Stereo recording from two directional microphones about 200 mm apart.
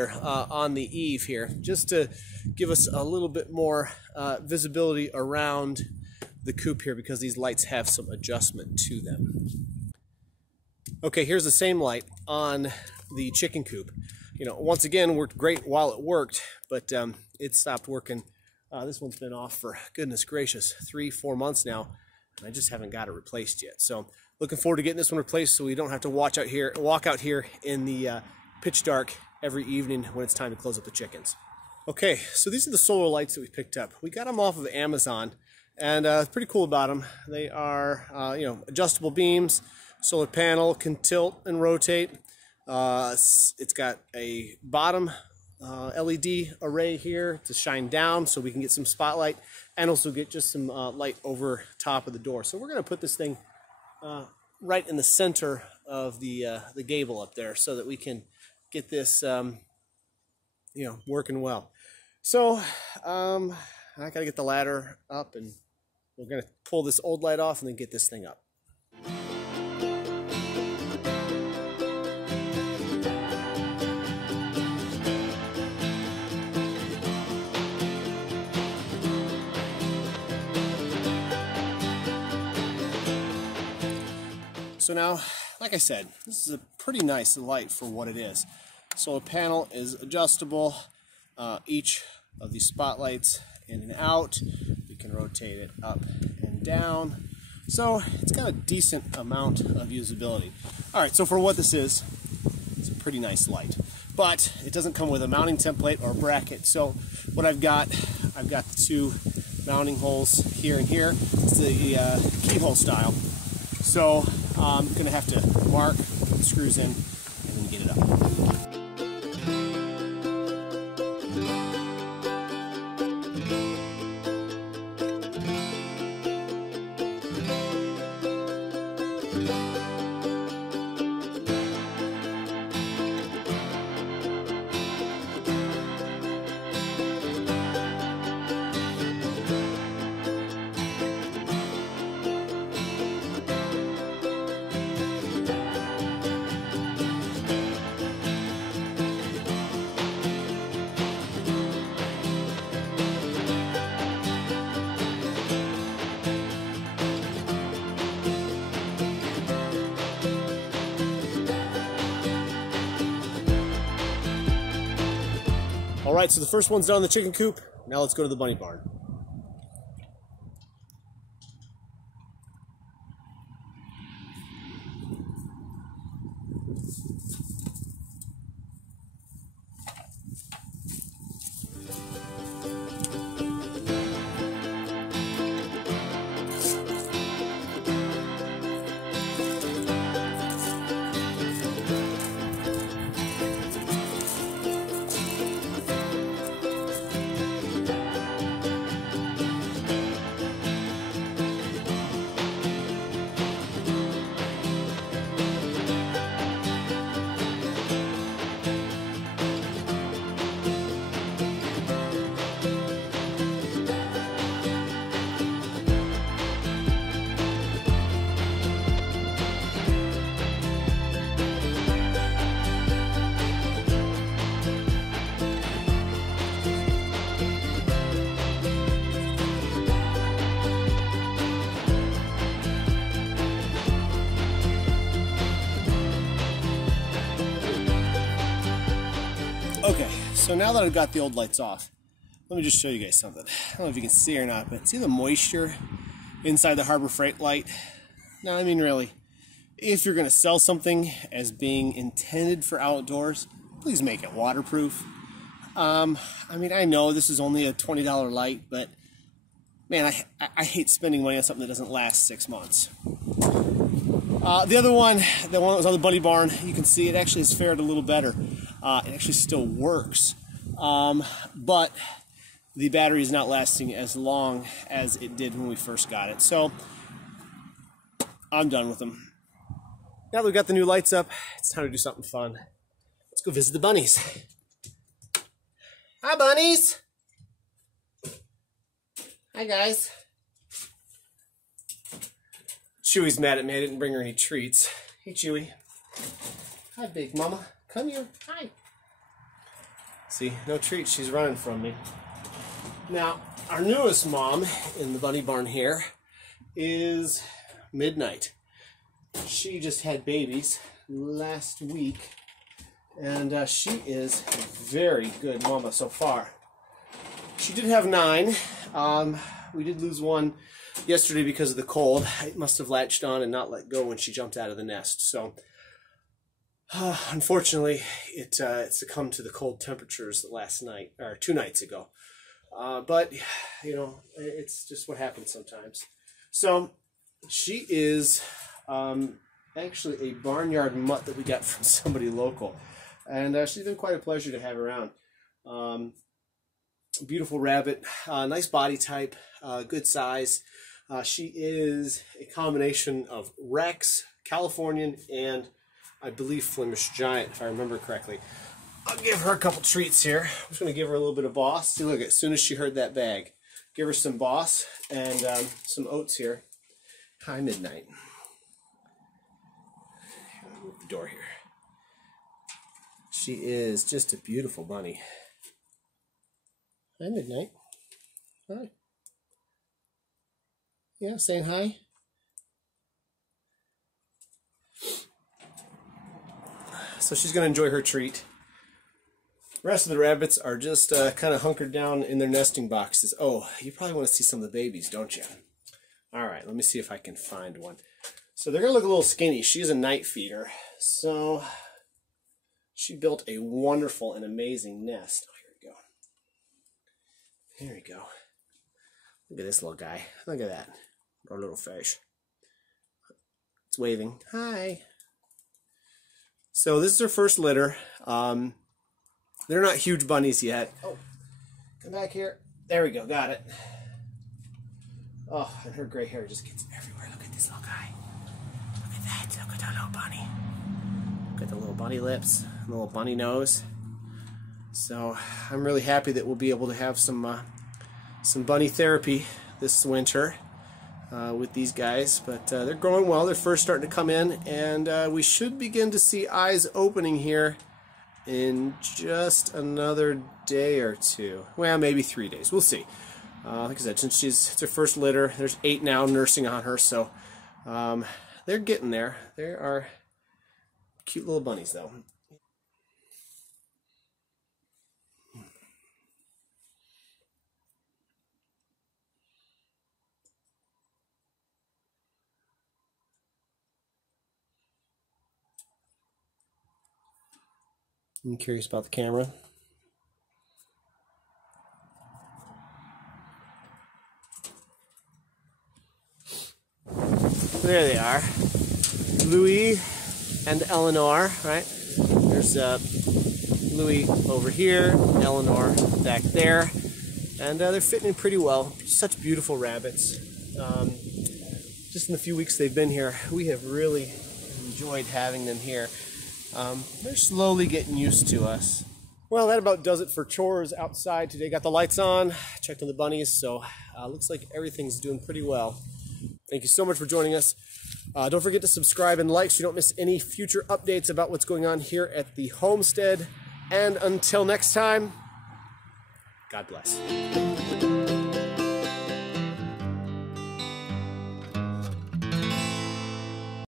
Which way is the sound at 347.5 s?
15° left (ahead or behind).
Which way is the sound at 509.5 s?
10° left (ahead or behind).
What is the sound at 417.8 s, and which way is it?
Speech, 10° left (ahead or behind).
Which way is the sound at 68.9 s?
Centre (ahead or behind).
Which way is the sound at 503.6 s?
5° left (ahead or behind).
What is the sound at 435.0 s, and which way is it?
Speech, 10° left (ahead or behind).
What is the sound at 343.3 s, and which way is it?
Speech, 10° left (ahead or behind).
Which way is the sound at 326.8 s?
5° left (ahead or behind).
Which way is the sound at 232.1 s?
Centre (ahead or behind).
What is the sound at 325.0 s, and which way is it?
Speech, centre (ahead or behind).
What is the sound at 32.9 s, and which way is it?
Speech, 10° left (ahead or behind).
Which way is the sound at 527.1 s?
Centre (ahead or behind).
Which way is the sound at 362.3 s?
Centre (ahead or behind).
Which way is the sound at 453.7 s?
15° left (ahead or behind).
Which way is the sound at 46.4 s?
10° left (ahead or behind).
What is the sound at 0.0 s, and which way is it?
Speech, centre (ahead or behind).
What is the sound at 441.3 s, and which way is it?
Speech, 10° left (ahead or behind).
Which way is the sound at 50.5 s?
10° left (ahead or behind).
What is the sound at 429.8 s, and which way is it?
Speech, 10° left (ahead or behind).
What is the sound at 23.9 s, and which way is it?
Speech, 5° left (ahead or behind).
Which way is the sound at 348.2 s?
5° left (ahead or behind).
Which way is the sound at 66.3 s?
Centre (ahead or behind).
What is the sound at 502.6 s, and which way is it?
Speech, 10° right (ahead or behind).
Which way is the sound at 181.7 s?
Centre (ahead or behind).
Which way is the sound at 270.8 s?
25° left (ahead or behind).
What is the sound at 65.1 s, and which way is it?
Speech, 20° left (ahead or behind).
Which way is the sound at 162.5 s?
Centre (ahead or behind).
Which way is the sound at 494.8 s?
5° right (ahead or behind).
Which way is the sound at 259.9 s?
30° left (ahead or behind).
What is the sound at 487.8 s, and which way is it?
Speech, 10° right (ahead or behind).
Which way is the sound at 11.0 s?
Centre (ahead or behind).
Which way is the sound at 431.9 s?
10° left (ahead or behind).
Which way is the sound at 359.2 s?
15° left (ahead or behind).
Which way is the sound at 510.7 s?
10° left (ahead or behind).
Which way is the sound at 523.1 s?
10° left (ahead or behind).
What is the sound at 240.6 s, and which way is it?
Speech, 30° left (ahead or behind).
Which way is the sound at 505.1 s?
Centre (ahead or behind).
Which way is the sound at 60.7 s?
10° left (ahead or behind).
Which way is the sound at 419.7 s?
5° left (ahead or behind).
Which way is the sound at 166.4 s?
25° left (ahead or behind).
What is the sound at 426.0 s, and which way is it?
Speech, 25° left (ahead or behind).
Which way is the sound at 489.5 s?
10° right (ahead or behind).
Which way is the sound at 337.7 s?
5° left (ahead or behind).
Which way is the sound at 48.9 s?
10° left (ahead or behind).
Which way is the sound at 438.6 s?
10° left (ahead or behind).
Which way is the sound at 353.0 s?
5° left (ahead or behind).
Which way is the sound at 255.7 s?
30° left (ahead or behind).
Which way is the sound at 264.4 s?
35° left (ahead or behind).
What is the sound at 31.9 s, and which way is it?
Speech, centre (ahead or behind).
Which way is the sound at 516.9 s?
15° left (ahead or behind).